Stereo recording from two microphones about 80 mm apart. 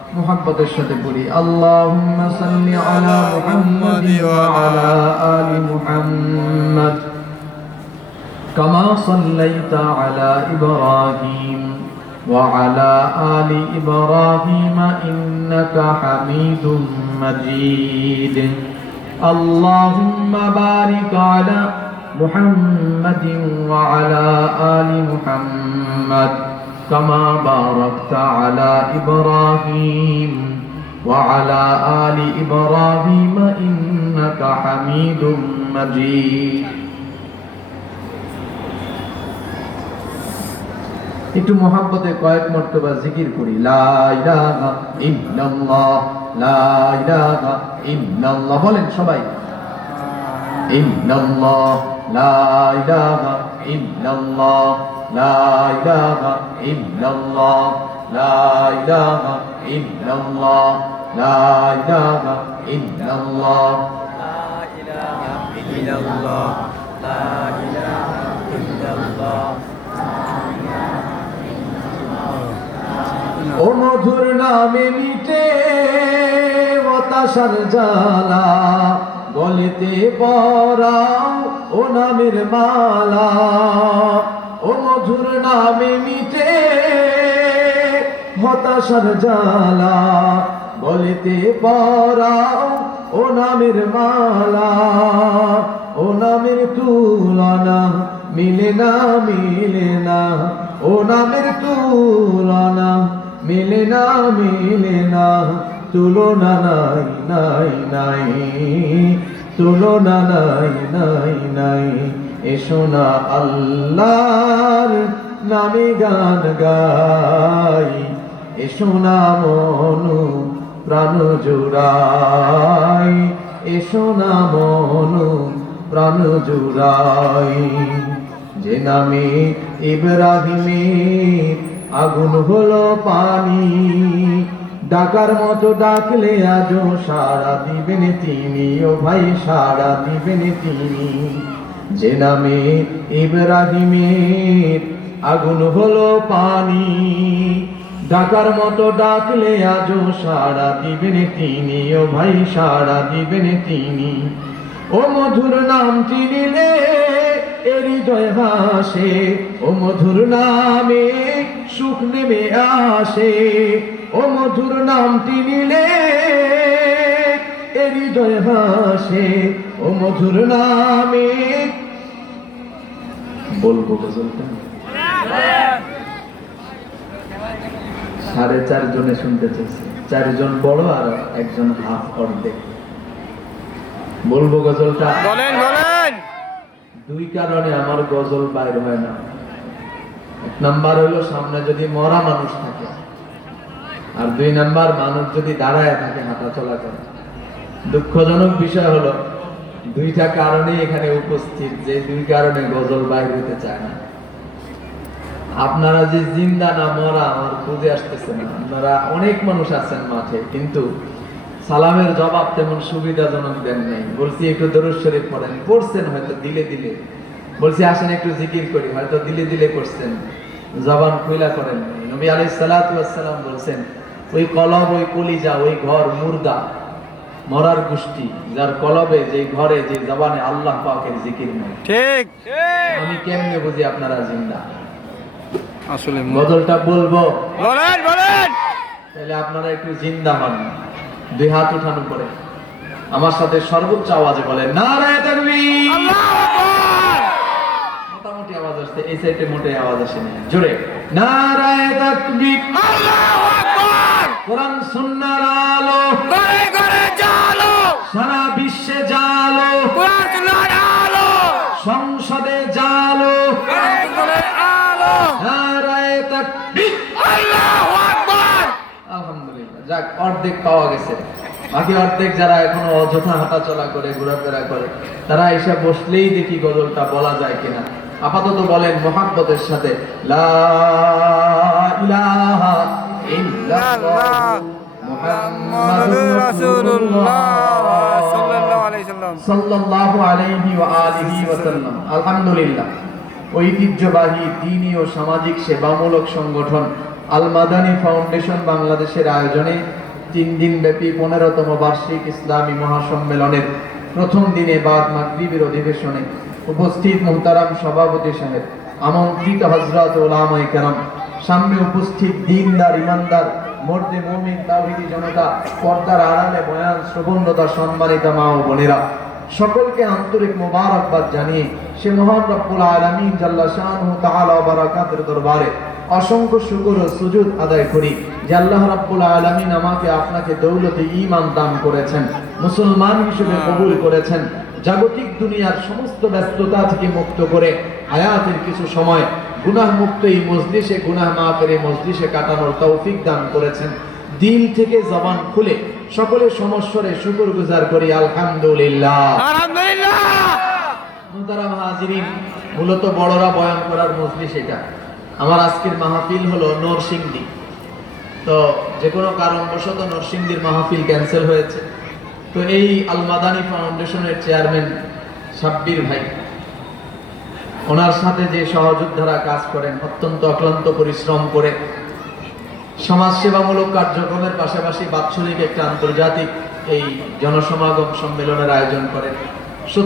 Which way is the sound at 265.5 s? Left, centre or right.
Right.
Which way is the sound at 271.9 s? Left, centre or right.
Right.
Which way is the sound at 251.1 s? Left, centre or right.
Right.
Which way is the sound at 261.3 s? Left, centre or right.
Centre.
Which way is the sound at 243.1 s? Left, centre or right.
Right.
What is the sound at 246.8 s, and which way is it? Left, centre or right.
Crowd, left.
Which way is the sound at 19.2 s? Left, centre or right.
Centre.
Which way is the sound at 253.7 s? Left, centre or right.
Centre.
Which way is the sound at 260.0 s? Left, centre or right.
Left.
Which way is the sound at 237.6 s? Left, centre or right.
Centre.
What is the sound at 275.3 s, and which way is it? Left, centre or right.
A man's voice, right.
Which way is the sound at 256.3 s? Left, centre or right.
Left.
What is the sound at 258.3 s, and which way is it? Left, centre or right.
Music, right.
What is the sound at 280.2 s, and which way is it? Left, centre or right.
A man's voice, right.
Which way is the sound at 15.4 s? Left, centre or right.
Right.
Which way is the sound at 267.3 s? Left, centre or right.
Centre.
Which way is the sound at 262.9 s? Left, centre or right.
Right.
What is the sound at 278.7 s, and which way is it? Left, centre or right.
A man's voice, right.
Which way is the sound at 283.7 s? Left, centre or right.
Centre.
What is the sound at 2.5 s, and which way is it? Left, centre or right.
Mantra, centre.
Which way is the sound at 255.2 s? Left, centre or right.
Right.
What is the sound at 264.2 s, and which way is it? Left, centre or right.
Crowd, left.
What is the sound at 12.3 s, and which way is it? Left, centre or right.
Mantra, right.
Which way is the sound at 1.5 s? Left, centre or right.
Right.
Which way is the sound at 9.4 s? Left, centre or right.
Right.